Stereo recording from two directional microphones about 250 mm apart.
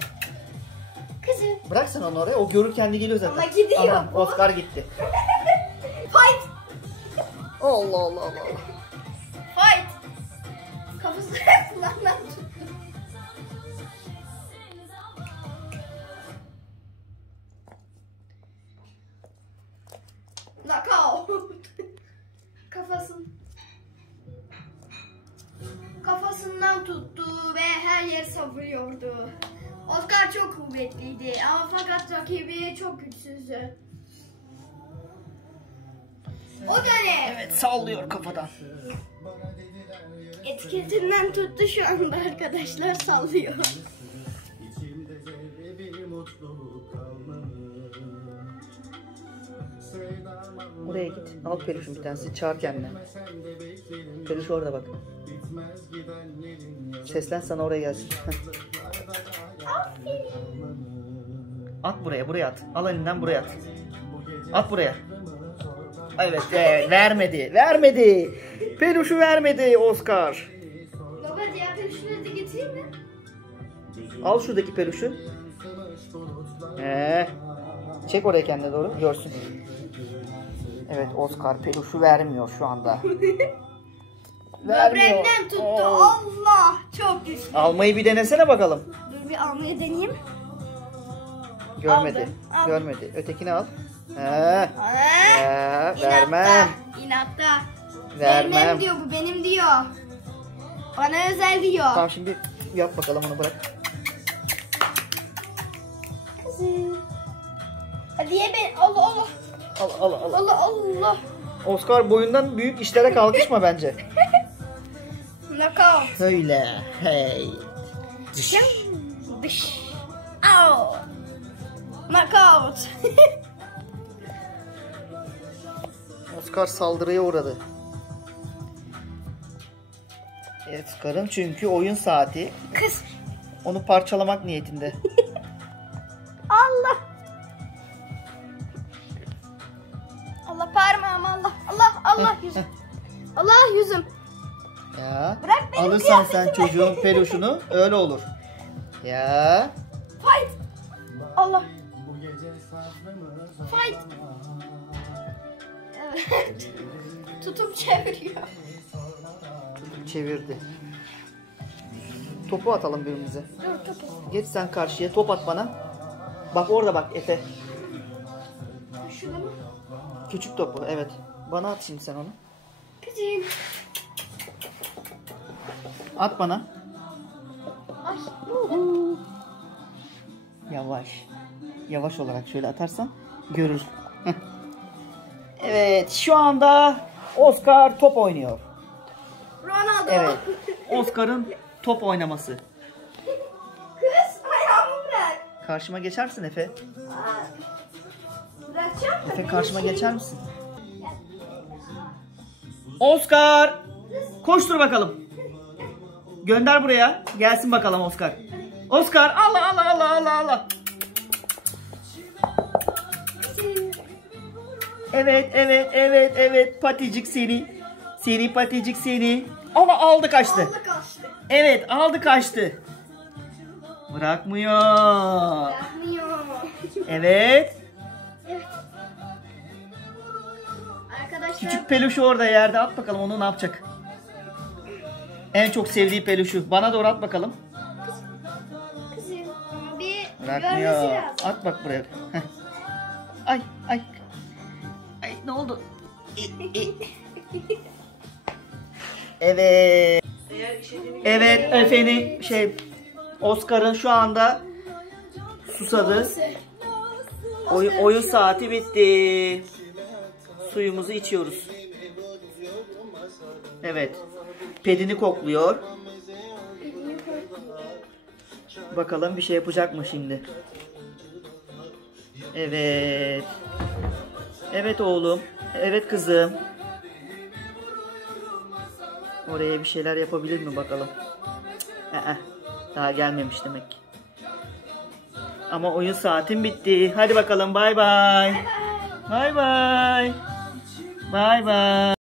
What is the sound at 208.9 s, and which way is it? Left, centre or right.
Chuckle, centre.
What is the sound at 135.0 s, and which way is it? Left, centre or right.
Music, right.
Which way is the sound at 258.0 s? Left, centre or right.
Centre.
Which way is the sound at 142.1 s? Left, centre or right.
Right.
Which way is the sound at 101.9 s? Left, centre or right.
Centre.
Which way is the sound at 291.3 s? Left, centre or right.
Centre.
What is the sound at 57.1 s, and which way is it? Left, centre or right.
Speech, centre.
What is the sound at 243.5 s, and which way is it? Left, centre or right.
Music, centre.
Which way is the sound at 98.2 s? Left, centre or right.
Centre.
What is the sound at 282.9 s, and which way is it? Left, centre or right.
Speech, centre.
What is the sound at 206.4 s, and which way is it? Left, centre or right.
Speech, centre.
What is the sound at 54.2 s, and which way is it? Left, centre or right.
Speech, centre.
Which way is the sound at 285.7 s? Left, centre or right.
Centre.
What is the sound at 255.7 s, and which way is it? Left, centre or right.
A woman's voice, centre.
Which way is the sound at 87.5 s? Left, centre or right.
Centre.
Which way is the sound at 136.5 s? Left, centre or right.
Centre.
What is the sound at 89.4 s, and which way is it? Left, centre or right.
Speech, centre.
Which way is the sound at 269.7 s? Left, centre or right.
Centre.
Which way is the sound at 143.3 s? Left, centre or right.
Centre.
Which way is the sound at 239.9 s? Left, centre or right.
Centre.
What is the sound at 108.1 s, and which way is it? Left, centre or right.
Music, centre.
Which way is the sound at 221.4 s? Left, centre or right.
Centre.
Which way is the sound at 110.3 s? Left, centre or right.
Right.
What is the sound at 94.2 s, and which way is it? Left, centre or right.
A woman's voice, centre.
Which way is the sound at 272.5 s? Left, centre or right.
Centre.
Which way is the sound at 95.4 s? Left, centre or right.
Centre.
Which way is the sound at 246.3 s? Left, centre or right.
Centre.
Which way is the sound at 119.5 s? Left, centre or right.
Right.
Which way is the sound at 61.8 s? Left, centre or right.
Centre.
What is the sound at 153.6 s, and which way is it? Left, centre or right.
A child's voice, right.